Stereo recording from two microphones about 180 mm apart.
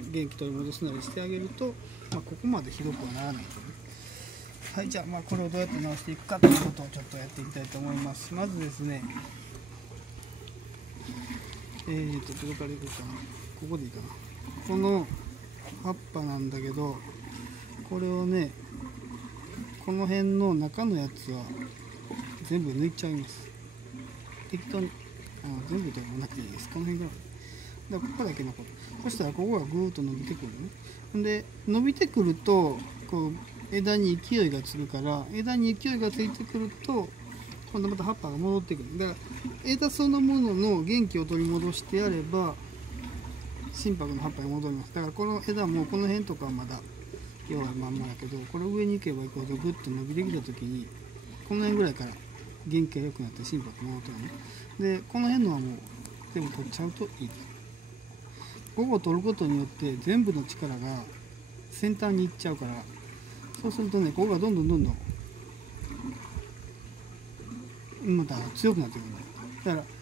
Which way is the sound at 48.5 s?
45° right (ahead or behind).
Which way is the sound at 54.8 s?
50° right (ahead or behind).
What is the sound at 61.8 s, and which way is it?
Speech, 45° right (ahead or behind).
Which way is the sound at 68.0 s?
45° right (ahead or behind).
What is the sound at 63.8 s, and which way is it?
Speech, 40° right (ahead or behind).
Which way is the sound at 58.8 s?
40° right (ahead or behind).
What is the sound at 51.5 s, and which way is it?
Speech, 50° right (ahead or behind).